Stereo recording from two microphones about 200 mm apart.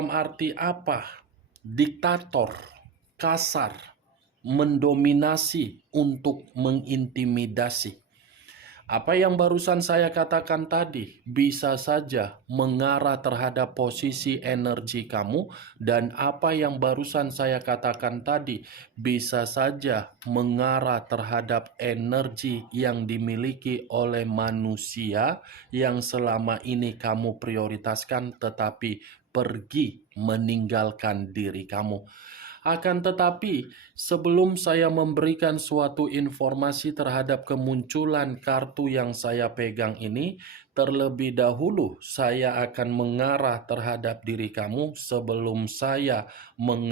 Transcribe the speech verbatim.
Arti apa? Diktator, kasar, mendominasi untuk mengintimidasi. Apa yang barusan saya katakan tadi bisa saja mengarah terhadap posisi energi kamu, dan apa yang barusan saya katakan tadi bisa saja mengarah terhadap energi yang dimiliki oleh manusia yang selama ini kamu prioritaskan tetapi pergi meninggalkan diri kamu. Akan tetapi, sebelum saya memberikan suatu informasi terhadap kemunculan kartu yang saya pegang ini, terlebih dahulu saya akan mengarah terhadap diri kamu sebelum saya mengarah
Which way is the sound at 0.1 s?
50° right (ahead or behind).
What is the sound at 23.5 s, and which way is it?
Speech, 50° right (ahead or behind).